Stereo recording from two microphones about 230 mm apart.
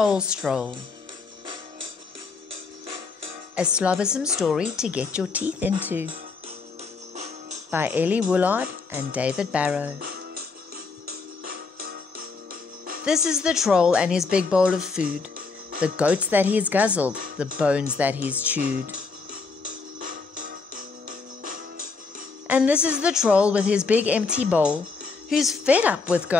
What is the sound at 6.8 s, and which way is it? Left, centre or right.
Music, right.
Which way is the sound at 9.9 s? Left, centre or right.
Right.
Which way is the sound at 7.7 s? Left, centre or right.
Centre.